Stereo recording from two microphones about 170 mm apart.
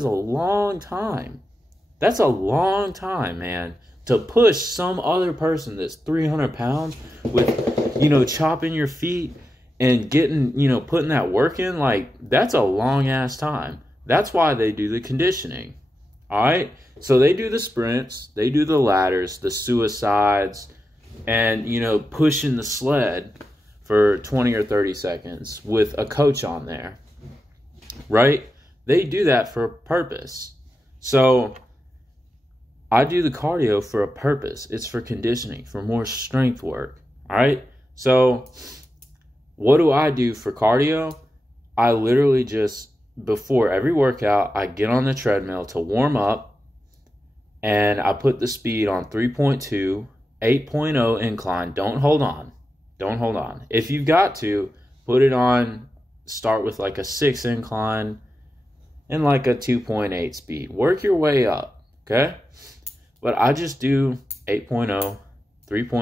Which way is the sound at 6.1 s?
15° right (ahead or behind).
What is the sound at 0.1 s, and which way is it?
Speech, 15° right (ahead or behind).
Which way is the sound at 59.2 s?
20° right (ahead or behind).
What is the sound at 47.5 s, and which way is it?
Speech, 10° right (ahead or behind).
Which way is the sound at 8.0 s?
15° right (ahead or behind).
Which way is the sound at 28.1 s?
15° right (ahead or behind).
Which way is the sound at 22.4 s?
Centre (ahead or behind).